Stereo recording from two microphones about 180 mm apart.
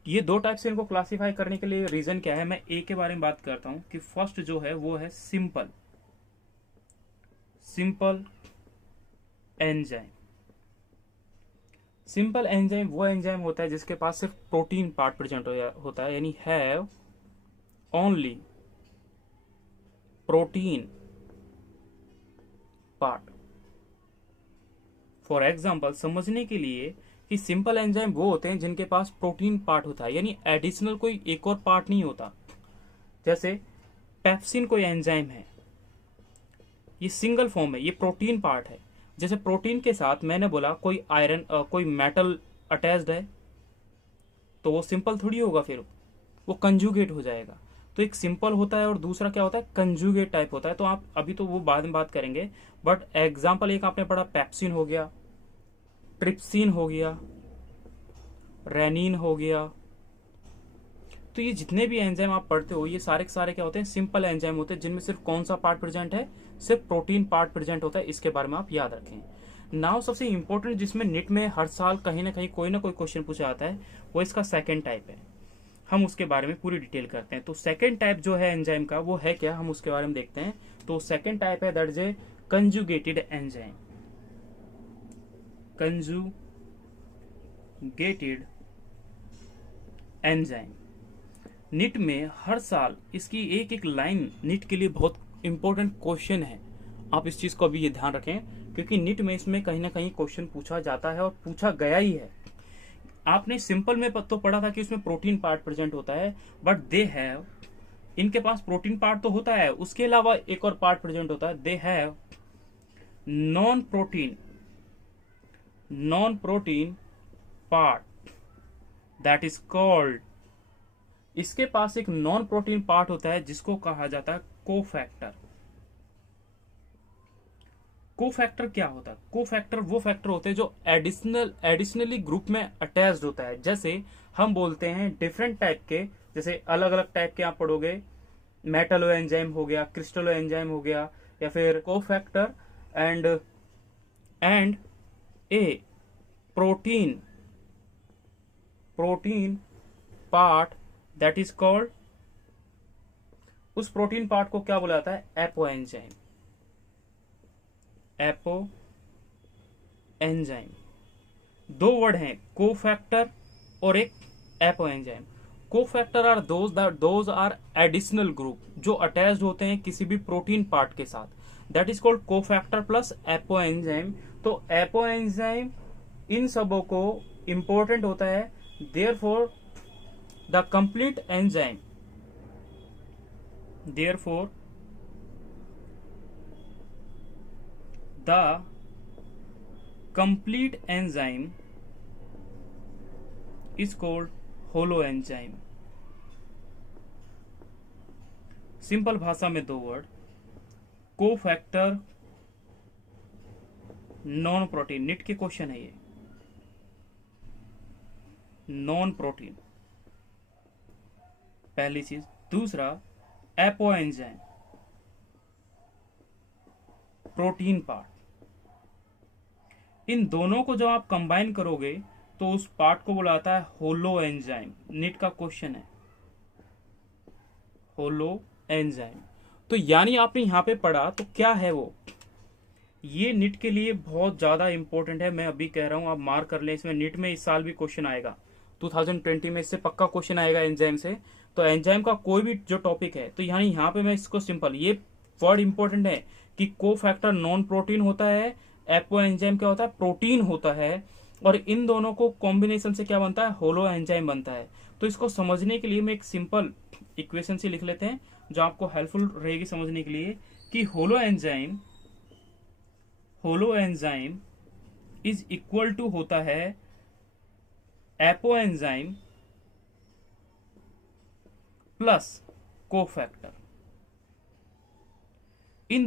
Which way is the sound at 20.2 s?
35° left (ahead or behind).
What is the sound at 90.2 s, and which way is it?
A man's voice, 60° left (ahead or behind).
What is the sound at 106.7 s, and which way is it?
Speech, 60° left (ahead or behind).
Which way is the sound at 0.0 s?
40° left (ahead or behind).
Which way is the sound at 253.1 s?
30° left (ahead or behind).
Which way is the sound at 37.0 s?
40° left (ahead or behind).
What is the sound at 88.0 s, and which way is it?
A man's voice, 60° left (ahead or behind).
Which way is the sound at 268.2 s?
45° left (ahead or behind).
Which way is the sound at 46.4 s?
30° left (ahead or behind).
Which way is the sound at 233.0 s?
45° left (ahead or behind).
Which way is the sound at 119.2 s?
50° left (ahead or behind).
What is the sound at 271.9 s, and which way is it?
Speech, 40° left (ahead or behind).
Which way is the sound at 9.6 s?
50° left (ahead or behind).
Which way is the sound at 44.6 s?
35° left (ahead or behind).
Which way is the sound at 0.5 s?
20° left (ahead or behind).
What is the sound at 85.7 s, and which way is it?
A man's voice, 60° left (ahead or behind).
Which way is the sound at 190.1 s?
50° left (ahead or behind).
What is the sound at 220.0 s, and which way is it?
Speech, 50° left (ahead or behind).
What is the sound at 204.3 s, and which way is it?
Speech, 50° left (ahead or behind).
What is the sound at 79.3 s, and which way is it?
Speech, 20° left (ahead or behind).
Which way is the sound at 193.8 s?
50° left (ahead or behind).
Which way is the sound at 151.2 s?
45° left (ahead or behind).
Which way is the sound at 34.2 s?
40° left (ahead or behind).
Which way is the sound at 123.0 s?
45° left (ahead or behind).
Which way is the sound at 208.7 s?
45° left (ahead or behind).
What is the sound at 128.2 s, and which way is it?
Speech, 55° left (ahead or behind).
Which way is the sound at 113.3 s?
60° left (ahead or behind).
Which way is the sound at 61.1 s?
35° left (ahead or behind).